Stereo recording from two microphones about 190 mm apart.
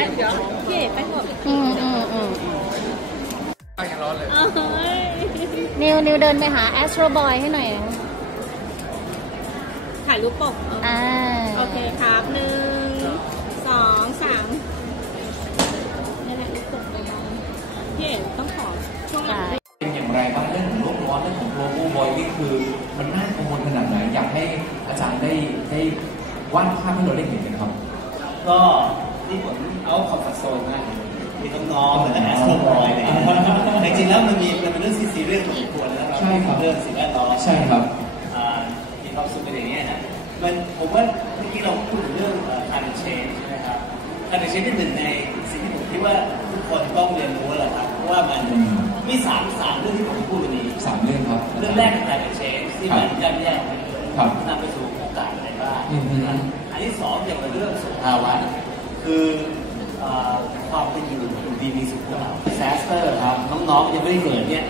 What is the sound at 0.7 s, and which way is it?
Chatter, 45° right (ahead or behind).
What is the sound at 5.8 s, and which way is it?
A woman's voice, 15° right (ahead or behind).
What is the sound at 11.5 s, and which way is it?
Speech, 35° left (ahead or behind).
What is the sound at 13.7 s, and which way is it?
Music, 35° left (ahead or behind).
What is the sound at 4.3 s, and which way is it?
Speech, 35° left (ahead or behind).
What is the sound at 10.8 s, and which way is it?
Speech, 15° right (ahead or behind).